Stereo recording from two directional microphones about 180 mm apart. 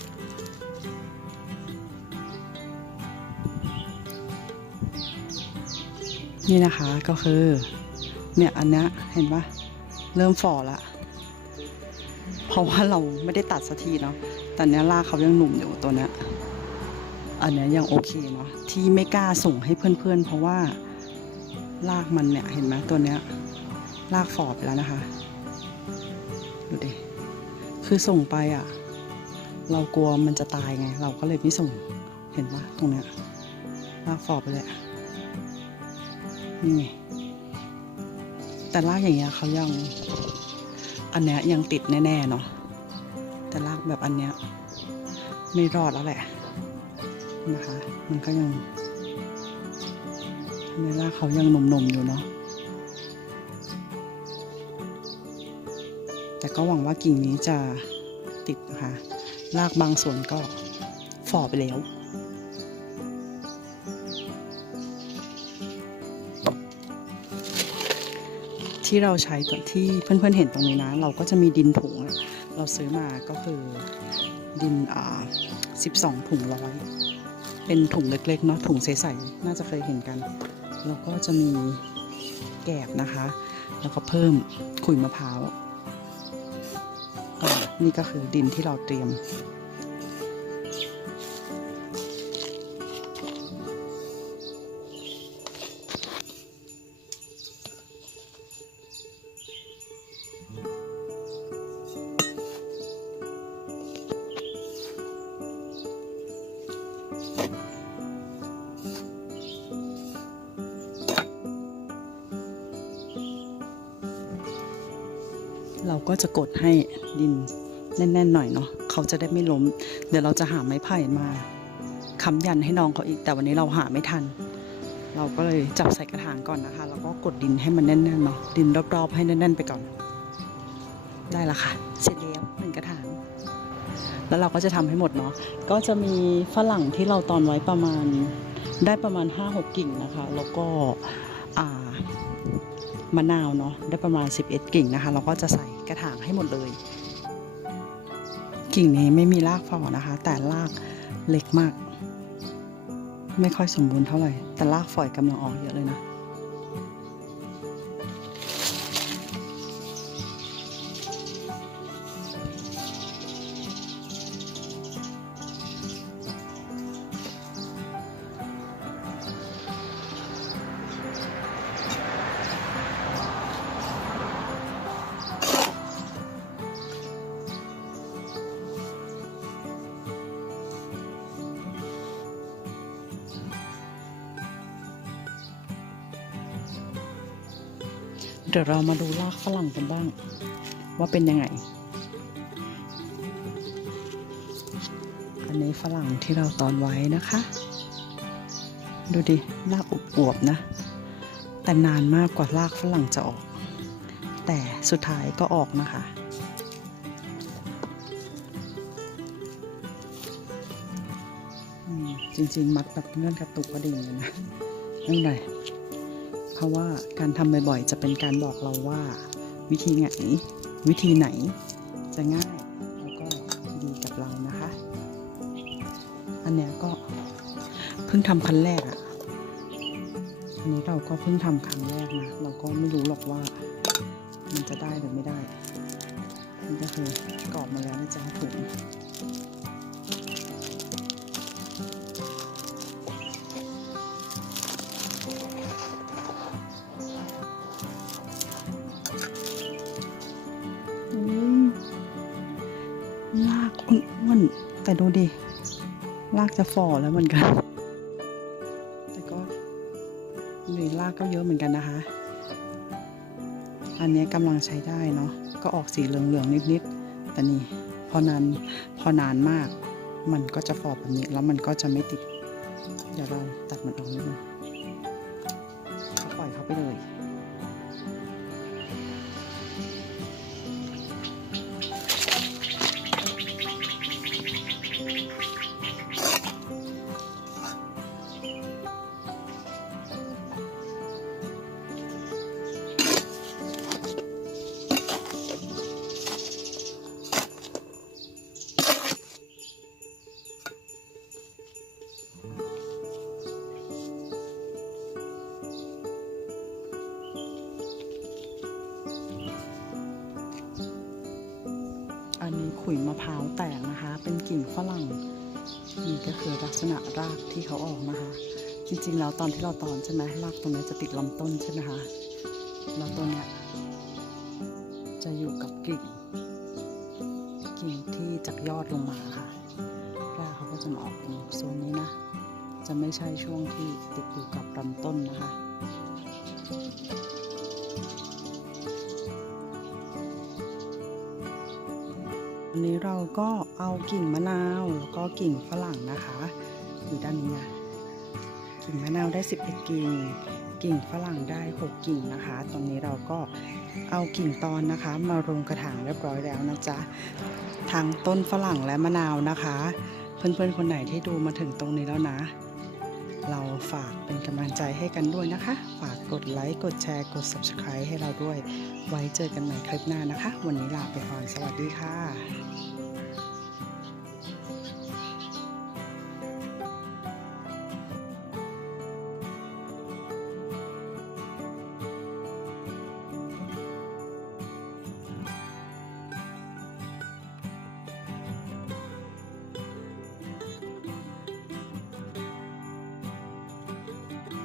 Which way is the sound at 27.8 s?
60° left (ahead or behind).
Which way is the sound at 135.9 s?
30° left (ahead or behind).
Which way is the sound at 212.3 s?
60° left (ahead or behind).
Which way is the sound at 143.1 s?
40° left (ahead or behind).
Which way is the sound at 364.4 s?
10° right (ahead or behind).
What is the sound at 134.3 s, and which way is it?
Speech, 55° left (ahead or behind).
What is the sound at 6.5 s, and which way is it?
Speech, 55° left (ahead or behind).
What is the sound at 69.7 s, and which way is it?
Speech, 60° left (ahead or behind).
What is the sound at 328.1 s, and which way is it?
Speech, 15° left (ahead or behind).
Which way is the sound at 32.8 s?
35° left (ahead or behind).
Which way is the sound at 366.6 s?
10° right (ahead or behind).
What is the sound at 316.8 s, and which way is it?
Speech, 20° left (ahead or behind).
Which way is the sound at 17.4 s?
60° left (ahead or behind).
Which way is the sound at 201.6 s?
60° left (ahead or behind).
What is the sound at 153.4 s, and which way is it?
Speech, 55° left (ahead or behind).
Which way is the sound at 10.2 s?
60° left (ahead or behind).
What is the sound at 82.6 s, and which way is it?
Speech, 60° left (ahead or behind).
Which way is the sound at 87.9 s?
55° left (ahead or behind).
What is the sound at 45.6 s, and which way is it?
Speech, 60° left (ahead or behind).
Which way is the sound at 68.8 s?
60° left (ahead or behind).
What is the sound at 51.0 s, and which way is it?
Speech, 55° left (ahead or behind).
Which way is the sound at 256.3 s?
60° left (ahead or behind).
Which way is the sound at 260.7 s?
60° left (ahead or behind).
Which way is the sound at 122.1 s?
65° left (ahead or behind).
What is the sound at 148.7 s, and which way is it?
Speech, 55° left (ahead or behind).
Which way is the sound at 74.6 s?
55° left (ahead or behind).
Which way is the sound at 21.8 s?
60° left (ahead or behind).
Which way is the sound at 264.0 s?
60° left (ahead or behind).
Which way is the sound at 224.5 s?
60° left (ahead or behind).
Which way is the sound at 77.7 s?
60° left (ahead or behind).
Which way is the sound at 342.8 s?
15° right (ahead or behind).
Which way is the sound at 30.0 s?
55° left (ahead or behind).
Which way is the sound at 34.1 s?
60° left (ahead or behind).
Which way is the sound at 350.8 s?
10° right (ahead or behind).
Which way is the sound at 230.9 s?
60° left (ahead or behind).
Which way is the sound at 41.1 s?
55° left (ahead or behind).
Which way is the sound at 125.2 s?
60° left (ahead or behind).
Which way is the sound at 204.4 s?
60° left (ahead or behind).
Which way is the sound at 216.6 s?
65° left (ahead or behind).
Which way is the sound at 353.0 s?
15° right (ahead or behind).